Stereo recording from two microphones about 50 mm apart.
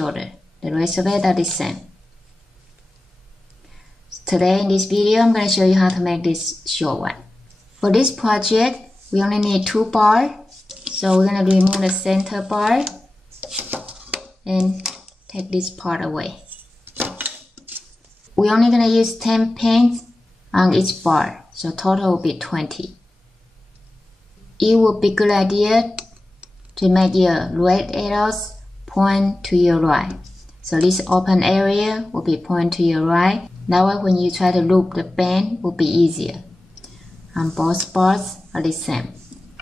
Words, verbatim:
The rest of it are the same. Today in this video, I'm going to show you how to make this short one. For this project, we only need two bars. So we're going to remove the center bar and take this part away. We're only going to use ten pins on each bar, so total will be twenty. It would be a good idea to make your red arrows point to your right. So this open area will be point to your right. That way when you try to loop the band, it will be easier. And both bars are the same.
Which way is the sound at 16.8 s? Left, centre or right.
Right.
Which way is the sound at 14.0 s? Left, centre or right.
Right.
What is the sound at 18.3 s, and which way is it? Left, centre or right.
A woman's voice, centre.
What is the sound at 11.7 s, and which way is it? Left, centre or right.
Speech, centre.